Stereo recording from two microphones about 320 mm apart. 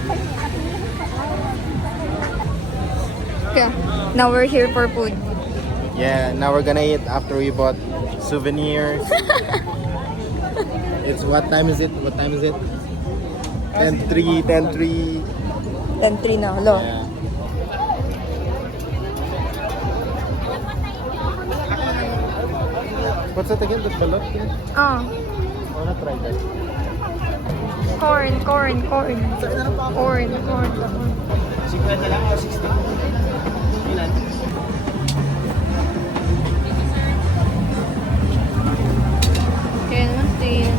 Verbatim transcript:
Okay, now we're here for food. Yeah, now we're gonna eat after we bought souvenirs. It's what time is it? What time is it? ten three, ten three. ten three now, hello. Yeah. What's that again? That balot? Ah. I wanna try that. Corn, corn, corn. Corn, corn, corn. sixty lang o sixty? Ilan? Kaya naman, tingin.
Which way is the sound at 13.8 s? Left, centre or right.
Centre.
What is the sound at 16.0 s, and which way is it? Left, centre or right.
A woman's voice, centre.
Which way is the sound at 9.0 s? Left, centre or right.
Centre.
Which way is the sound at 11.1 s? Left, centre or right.
Centre.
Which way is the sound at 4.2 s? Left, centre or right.
Centre.